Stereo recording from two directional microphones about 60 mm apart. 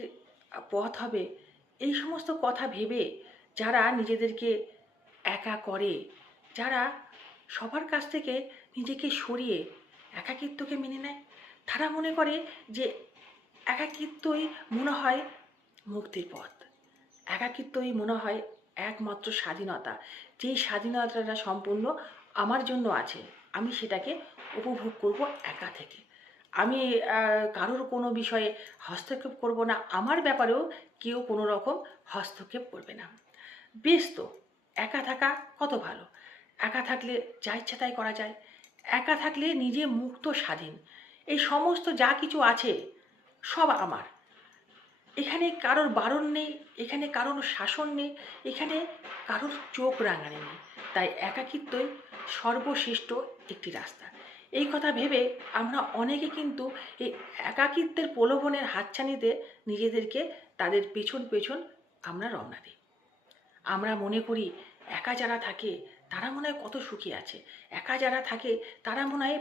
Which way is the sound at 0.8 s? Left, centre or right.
Right.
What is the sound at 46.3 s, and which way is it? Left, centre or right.
A woman's voice, right.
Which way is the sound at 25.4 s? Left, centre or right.
Right.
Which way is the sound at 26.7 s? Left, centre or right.
Right.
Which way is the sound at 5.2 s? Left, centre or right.
Right.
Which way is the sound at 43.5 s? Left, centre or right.
Centre.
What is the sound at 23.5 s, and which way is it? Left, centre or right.
Speech, centre.